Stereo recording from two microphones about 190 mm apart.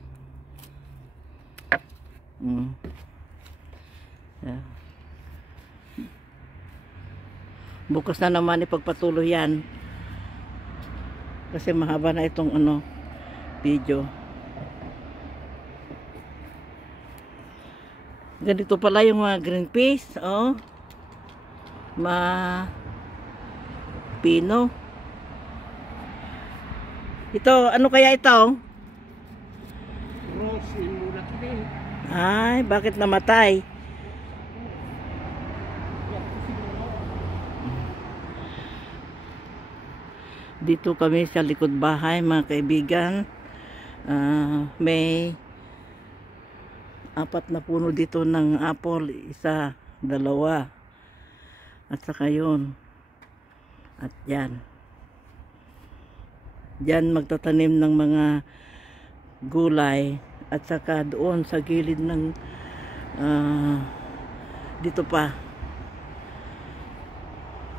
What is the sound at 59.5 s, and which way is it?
Speech, 5° right (ahead or behind).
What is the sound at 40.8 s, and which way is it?
Speech, 10° left (ahead or behind).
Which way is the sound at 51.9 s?
5° right (ahead or behind).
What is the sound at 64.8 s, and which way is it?
Speech, centre (ahead or behind).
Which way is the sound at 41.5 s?
5° right (ahead or behind).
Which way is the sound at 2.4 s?
5° right (ahead or behind).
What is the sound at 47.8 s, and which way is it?
Speech, 5° left (ahead or behind).